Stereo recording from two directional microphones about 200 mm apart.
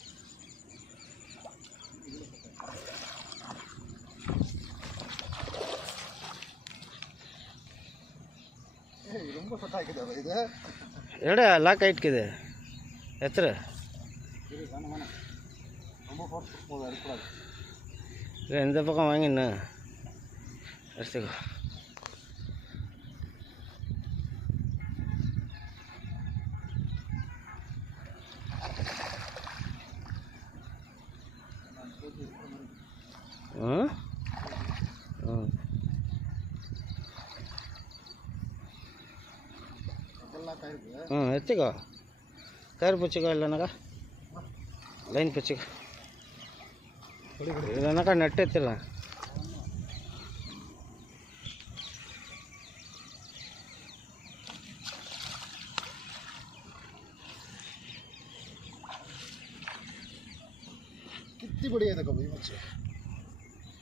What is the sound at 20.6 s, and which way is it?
Cricket, centre (ahead or behind).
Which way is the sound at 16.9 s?
5° right (ahead or behind).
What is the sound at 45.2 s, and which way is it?
Speech, centre (ahead or behind).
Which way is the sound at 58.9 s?
5° right (ahead or behind).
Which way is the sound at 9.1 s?
Centre (ahead or behind).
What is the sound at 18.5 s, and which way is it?
Speech, 10° right (ahead or behind).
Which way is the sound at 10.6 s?
5° right (ahead or behind).